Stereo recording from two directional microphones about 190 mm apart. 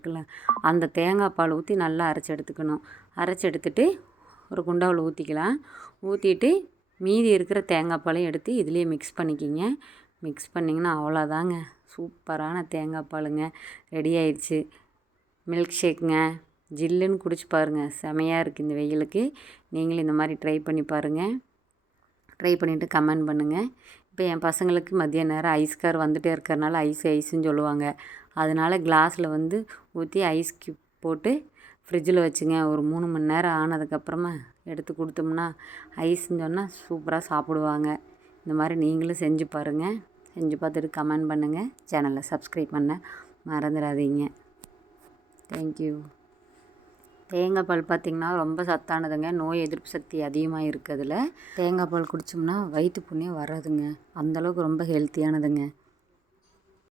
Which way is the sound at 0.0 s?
10° right (ahead or behind).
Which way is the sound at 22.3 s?
20° right (ahead or behind).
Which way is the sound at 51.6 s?
20° right (ahead or behind).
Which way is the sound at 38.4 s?
10° right (ahead or behind).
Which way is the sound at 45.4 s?
15° right (ahead or behind).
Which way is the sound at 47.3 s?
10° right (ahead or behind).